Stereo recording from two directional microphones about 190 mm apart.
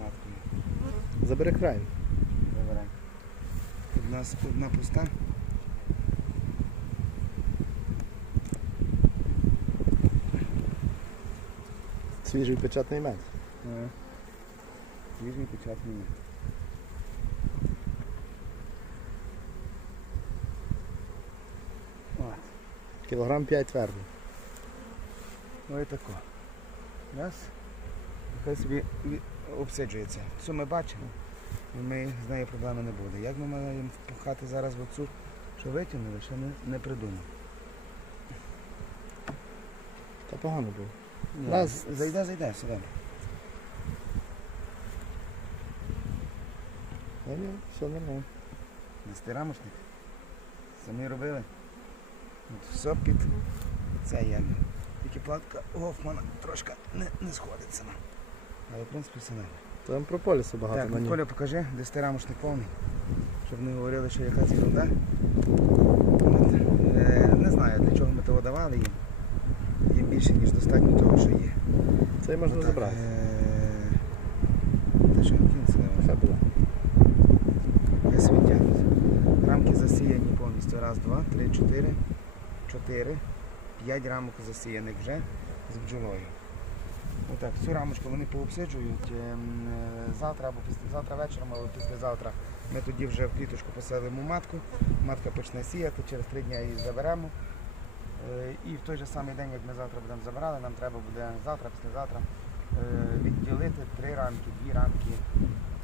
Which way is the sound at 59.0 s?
25° right (ahead or behind).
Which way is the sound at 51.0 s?
20° right (ahead or behind).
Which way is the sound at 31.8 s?
50° right (ahead or behind).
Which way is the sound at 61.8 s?
35° right (ahead or behind).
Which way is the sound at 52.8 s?
30° right (ahead or behind).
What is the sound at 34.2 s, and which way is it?
Speech, 35° right (ahead or behind).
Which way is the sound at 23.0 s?
20° right (ahead or behind).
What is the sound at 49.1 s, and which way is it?
Speech, 20° right (ahead or behind).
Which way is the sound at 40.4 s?
20° right (ahead or behind).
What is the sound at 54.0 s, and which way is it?
Speech, 40° right (ahead or behind).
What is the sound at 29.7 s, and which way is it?
Speech, 40° right (ahead or behind).